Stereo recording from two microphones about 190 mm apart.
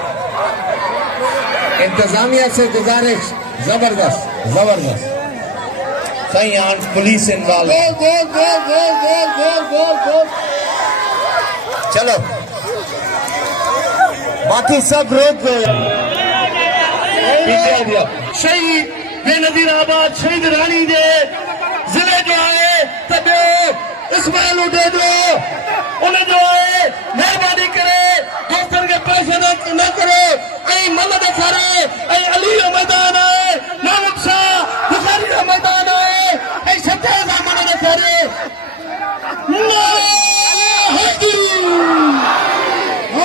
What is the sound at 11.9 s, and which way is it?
Speech, 20° right (ahead or behind).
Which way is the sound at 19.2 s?
45° right (ahead or behind).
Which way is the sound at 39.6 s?
25° right (ahead or behind).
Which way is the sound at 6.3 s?
40° right (ahead or behind).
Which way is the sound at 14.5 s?
20° right (ahead or behind).